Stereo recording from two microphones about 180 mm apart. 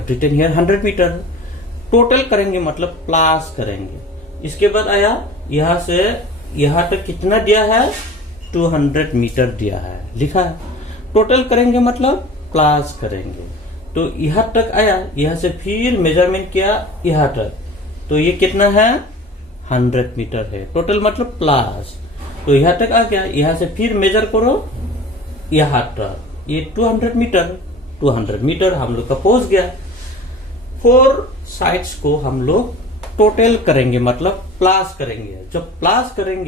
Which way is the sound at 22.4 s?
45° left (ahead or behind).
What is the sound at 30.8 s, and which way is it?
A woman's voice, 50° left (ahead or behind).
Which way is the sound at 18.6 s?
40° left (ahead or behind).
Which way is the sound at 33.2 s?
40° left (ahead or behind).